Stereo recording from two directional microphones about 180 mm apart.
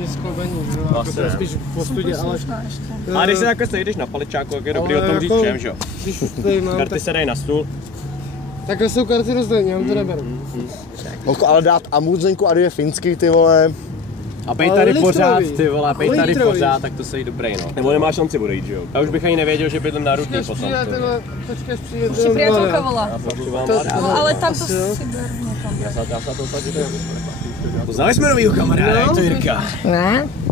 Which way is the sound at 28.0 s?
20° right (ahead or behind).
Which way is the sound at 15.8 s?
5° right (ahead or behind).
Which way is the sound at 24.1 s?
15° right (ahead or behind).